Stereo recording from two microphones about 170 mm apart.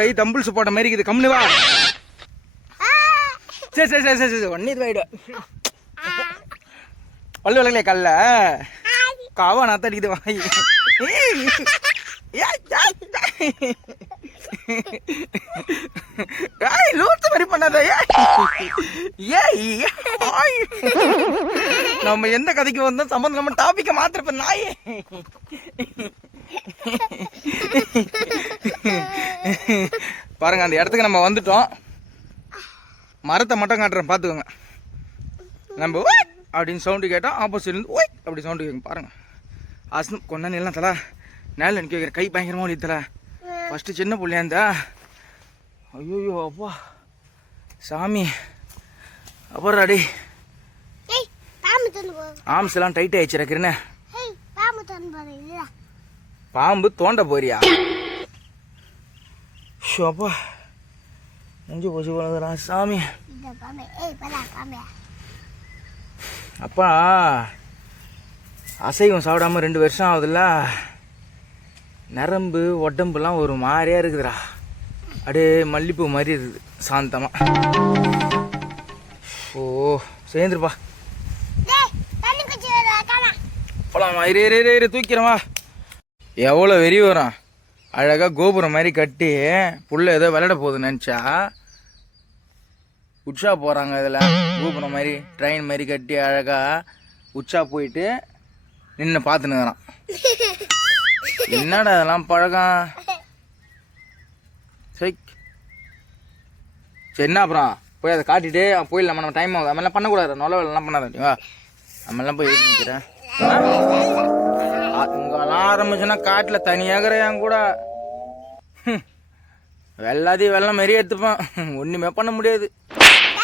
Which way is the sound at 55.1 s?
25° right (ahead or behind).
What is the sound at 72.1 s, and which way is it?
Speech, 10° left (ahead or behind).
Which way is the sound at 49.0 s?
5° left (ahead or behind).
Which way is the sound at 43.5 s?
20° right (ahead or behind).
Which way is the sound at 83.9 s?
5° left (ahead or behind).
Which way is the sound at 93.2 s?
10° left (ahead or behind).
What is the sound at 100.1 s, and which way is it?
Speech, 25° right (ahead or behind).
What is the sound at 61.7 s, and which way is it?
Speech, 10° left (ahead or behind).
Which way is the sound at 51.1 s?
35° right (ahead or behind).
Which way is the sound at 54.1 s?
25° right (ahead or behind).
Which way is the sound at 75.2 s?
10° left (ahead or behind).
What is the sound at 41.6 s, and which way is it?
A man's voice, centre (ahead or behind).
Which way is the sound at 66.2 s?
10° left (ahead or behind).